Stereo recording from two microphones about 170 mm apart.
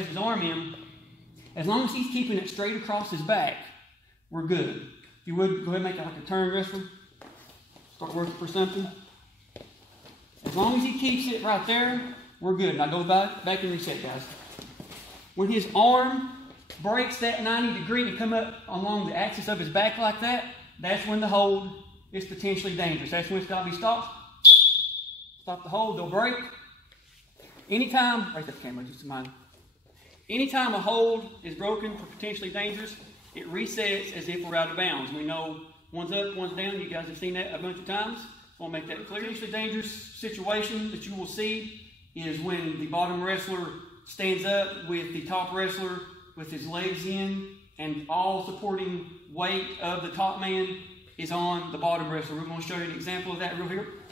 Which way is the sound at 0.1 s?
10° left (ahead or behind).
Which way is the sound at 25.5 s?
20° left (ahead or behind).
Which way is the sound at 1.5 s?
25° left (ahead or behind).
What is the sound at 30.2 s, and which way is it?
A man's voice, 5° left (ahead or behind).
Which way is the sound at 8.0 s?
20° left (ahead or behind).